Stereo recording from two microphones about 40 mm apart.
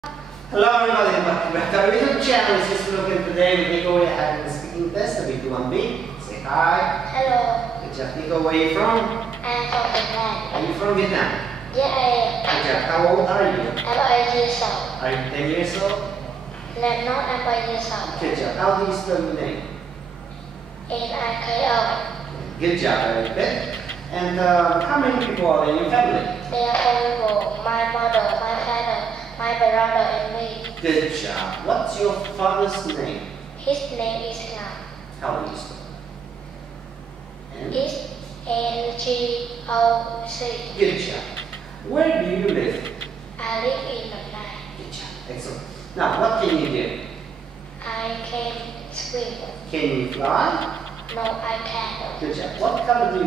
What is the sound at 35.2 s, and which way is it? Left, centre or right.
Speech, centre.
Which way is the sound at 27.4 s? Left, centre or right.
Left.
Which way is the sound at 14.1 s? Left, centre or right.
Centre.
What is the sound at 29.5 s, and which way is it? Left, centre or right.
Speech, centre.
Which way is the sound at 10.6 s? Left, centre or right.
Centre.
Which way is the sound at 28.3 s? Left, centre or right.
Left.